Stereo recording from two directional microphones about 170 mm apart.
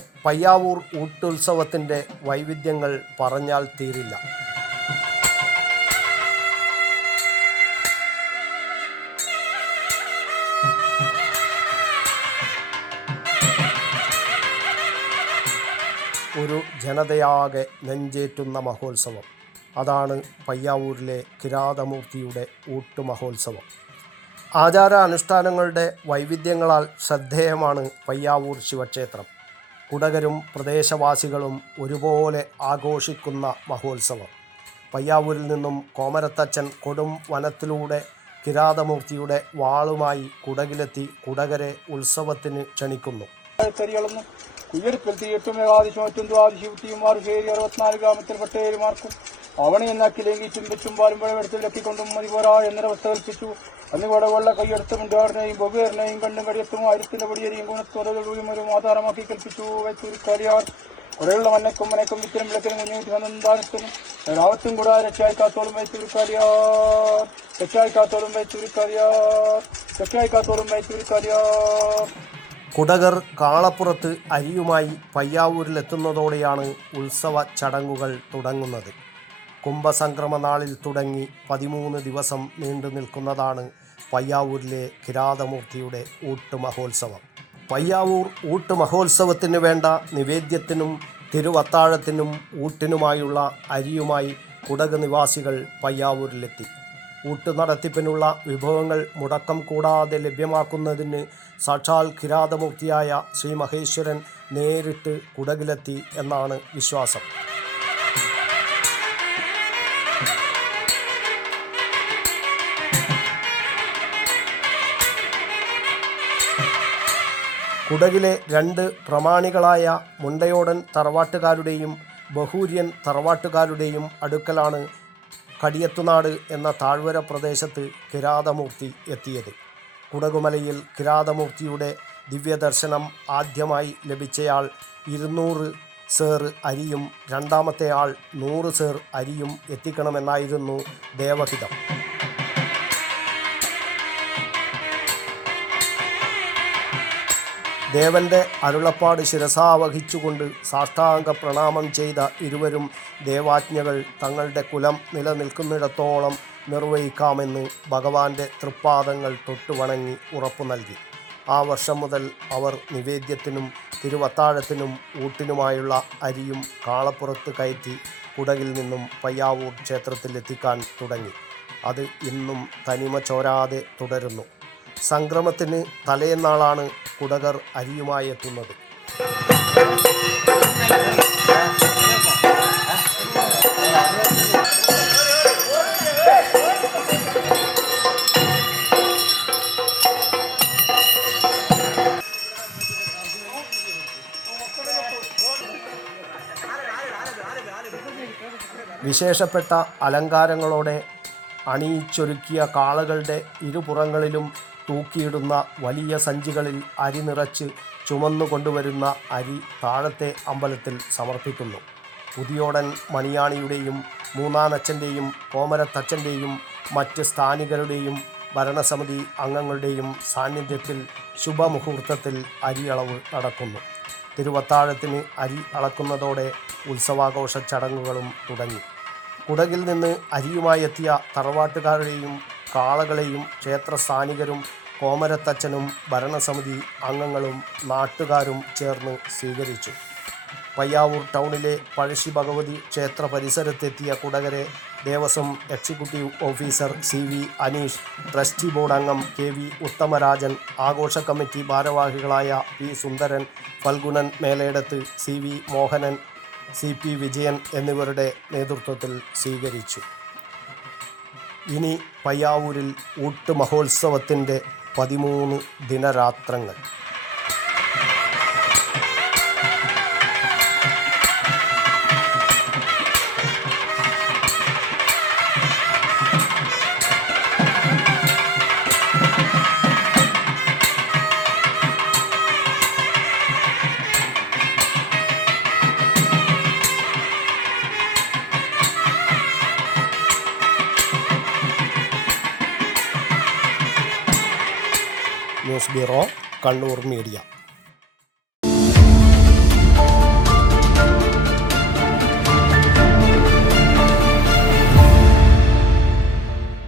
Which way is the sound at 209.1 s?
10° right (ahead or behind).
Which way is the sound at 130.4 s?
15° right (ahead or behind).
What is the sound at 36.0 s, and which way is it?
Speech, 15° right (ahead or behind).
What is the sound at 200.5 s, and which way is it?
A man's voice, 10° left (ahead or behind).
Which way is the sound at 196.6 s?
Centre (ahead or behind).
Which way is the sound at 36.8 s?
Centre (ahead or behind).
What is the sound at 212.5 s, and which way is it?
Speech, 10° right (ahead or behind).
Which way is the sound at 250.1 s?
15° right (ahead or behind).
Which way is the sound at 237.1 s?
Centre (ahead or behind).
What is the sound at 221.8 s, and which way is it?
Speech, 10° right (ahead or behind).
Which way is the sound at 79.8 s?
15° right (ahead or behind).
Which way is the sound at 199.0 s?
10° right (ahead or behind).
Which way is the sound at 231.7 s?
15° right (ahead or behind).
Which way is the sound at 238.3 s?
15° right (ahead or behind).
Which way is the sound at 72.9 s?
15° right (ahead or behind).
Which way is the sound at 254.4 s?
20° right (ahead or behind).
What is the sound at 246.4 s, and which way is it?
Speech, 15° right (ahead or behind).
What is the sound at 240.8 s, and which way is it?
Speech, 15° right (ahead or behind).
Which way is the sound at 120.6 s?
5° left (ahead or behind).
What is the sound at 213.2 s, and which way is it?
Speech, 15° right (ahead or behind).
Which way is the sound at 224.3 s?
15° right (ahead or behind).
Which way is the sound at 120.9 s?
10° right (ahead or behind).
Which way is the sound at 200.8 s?
10° right (ahead or behind).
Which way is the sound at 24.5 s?
15° right (ahead or behind).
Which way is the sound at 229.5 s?
15° right (ahead or behind).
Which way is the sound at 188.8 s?
Centre (ahead or behind).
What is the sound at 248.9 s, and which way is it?
Speech, centre (ahead or behind).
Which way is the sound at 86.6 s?
15° right (ahead or behind).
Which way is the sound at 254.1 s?
10° right (ahead or behind).